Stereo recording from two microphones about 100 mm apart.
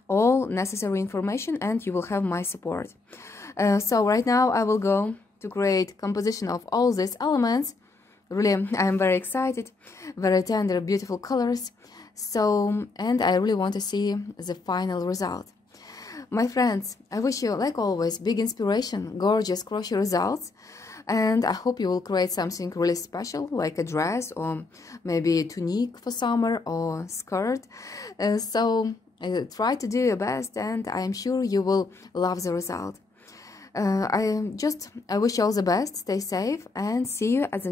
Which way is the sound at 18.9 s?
40° left (ahead or behind).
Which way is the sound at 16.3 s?
35° left (ahead or behind).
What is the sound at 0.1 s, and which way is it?
A woman's voice, 25° left (ahead or behind).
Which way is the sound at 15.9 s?
35° left (ahead or behind).